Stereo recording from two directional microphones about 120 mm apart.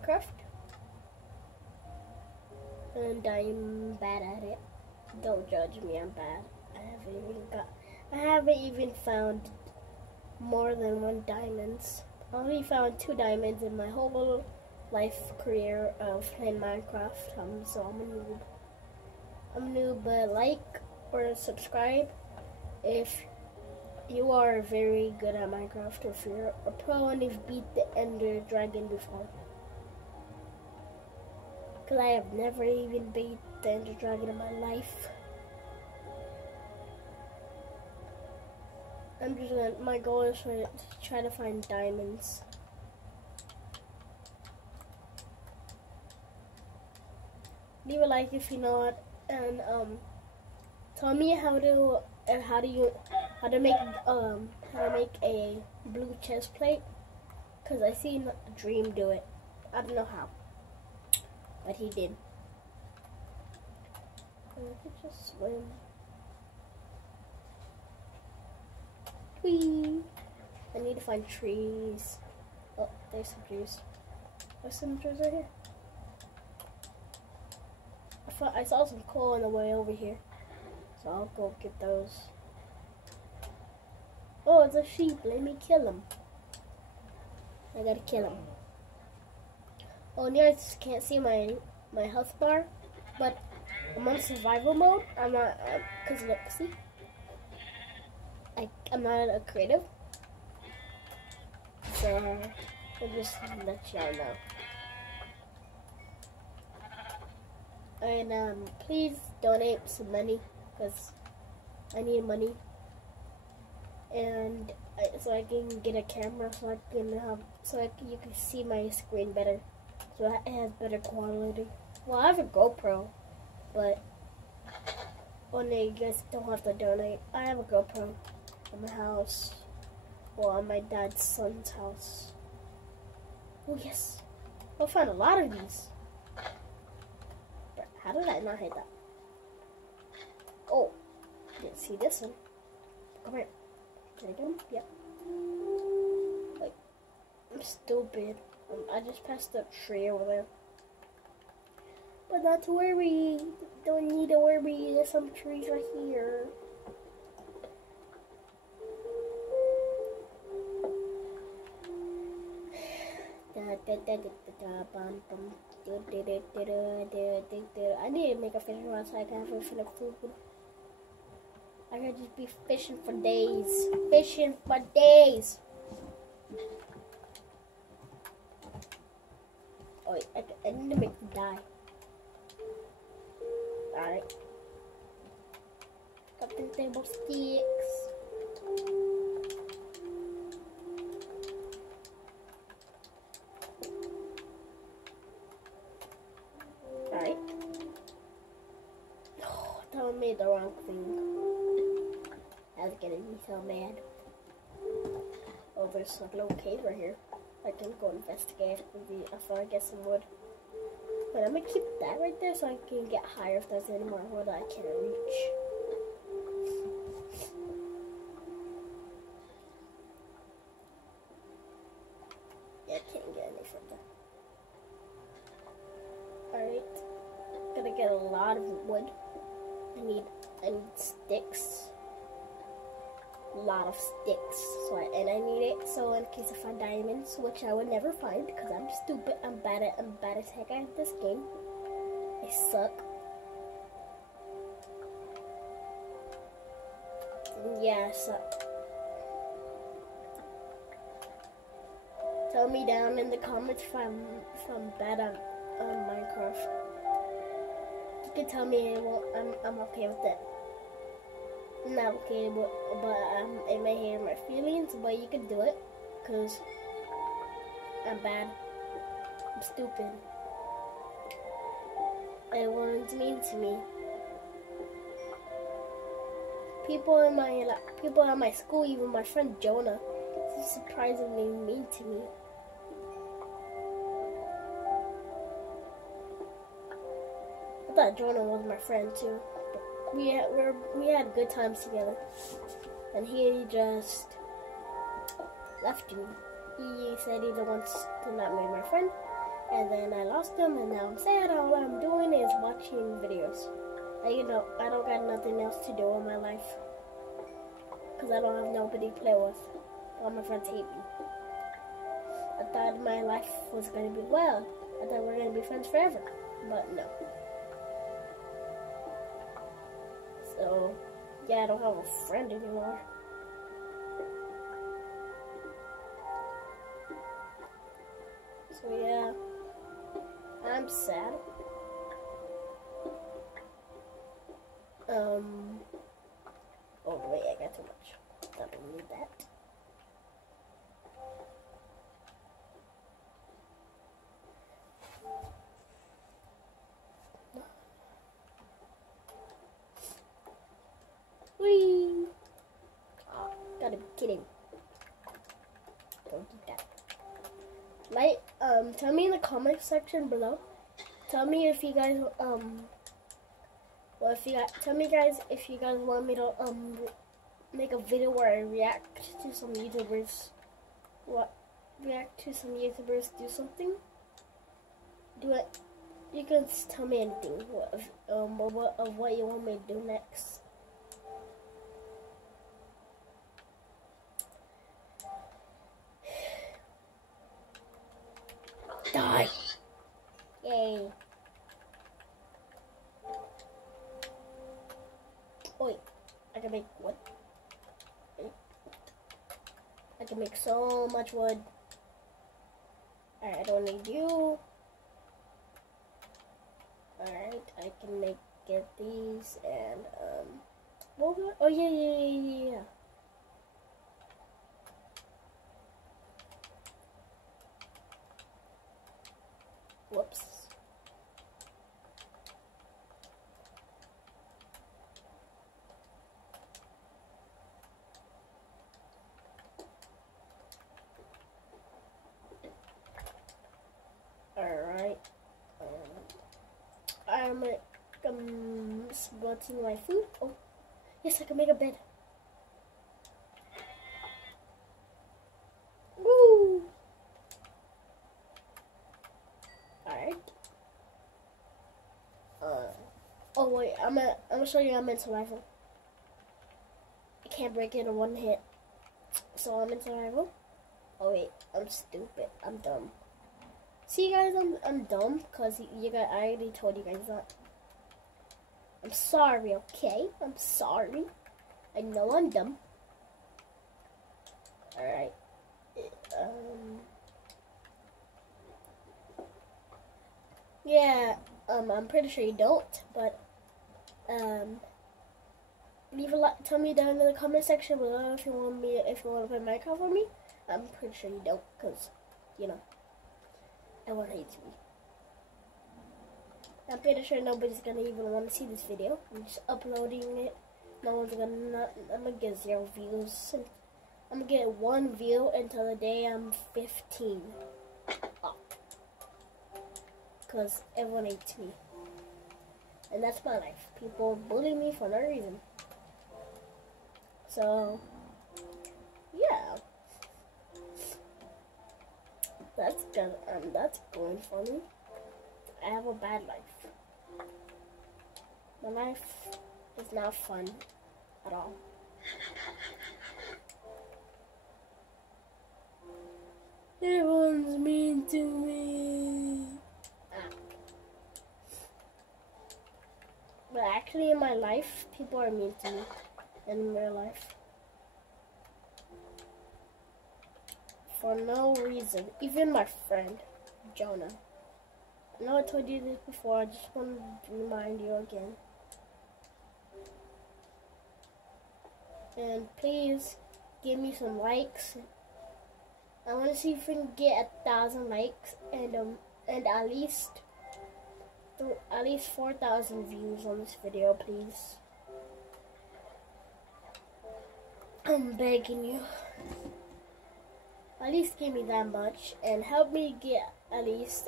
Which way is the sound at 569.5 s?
90° right.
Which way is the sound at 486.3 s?
90° right.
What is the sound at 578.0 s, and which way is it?
A child's voice, 90° right.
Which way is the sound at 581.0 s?
90° right.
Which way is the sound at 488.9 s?
90° right.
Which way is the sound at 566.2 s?
90° right.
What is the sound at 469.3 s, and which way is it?
A woman's voice, 90° right.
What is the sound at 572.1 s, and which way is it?
A child's voice, 90° right.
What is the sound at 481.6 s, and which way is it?
A woman's voice, 90° right.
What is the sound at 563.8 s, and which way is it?
A child's voice, 90° right.